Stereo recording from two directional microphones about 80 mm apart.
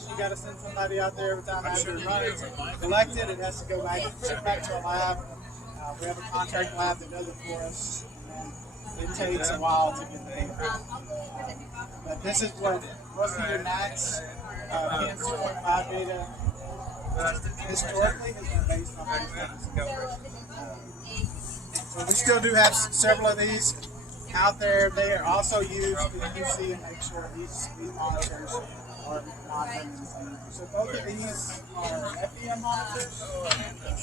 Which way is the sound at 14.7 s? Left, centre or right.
Right.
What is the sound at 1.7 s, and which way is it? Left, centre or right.
Speech, right.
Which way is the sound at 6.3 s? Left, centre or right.
Right.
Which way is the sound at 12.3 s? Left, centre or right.
Right.